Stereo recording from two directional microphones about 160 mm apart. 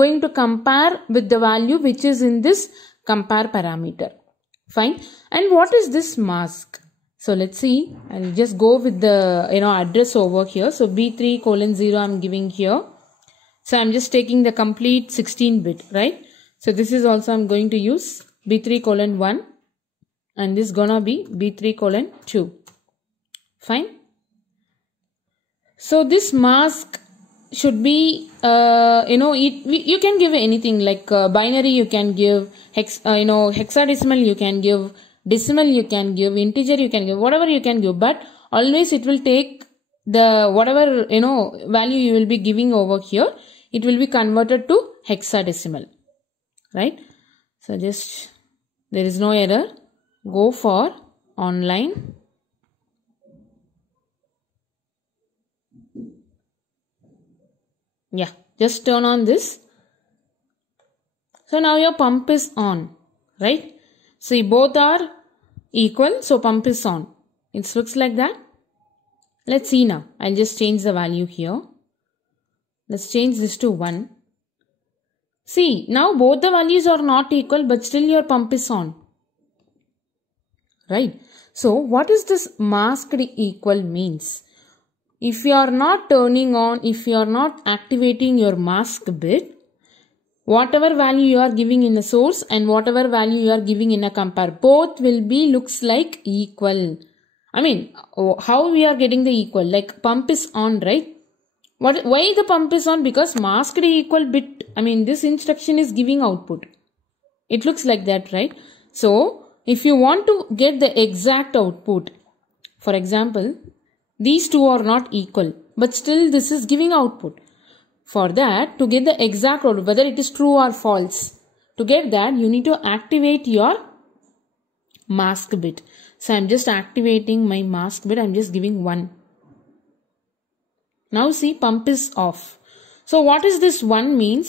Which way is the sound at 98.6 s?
35° left (ahead or behind).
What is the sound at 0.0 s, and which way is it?
A woman's voice, 20° left (ahead or behind).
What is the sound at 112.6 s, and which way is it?
A woman's voice, 40° left (ahead or behind).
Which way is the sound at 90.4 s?
35° left (ahead or behind).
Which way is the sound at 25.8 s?
40° left (ahead or behind).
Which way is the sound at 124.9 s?
50° left (ahead or behind).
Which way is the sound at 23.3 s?
35° left (ahead or behind).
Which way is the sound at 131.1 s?
50° left (ahead or behind).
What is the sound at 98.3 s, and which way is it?
Speech, 50° left (ahead or behind).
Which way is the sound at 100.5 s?
25° left (ahead or behind).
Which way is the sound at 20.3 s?
40° left (ahead or behind).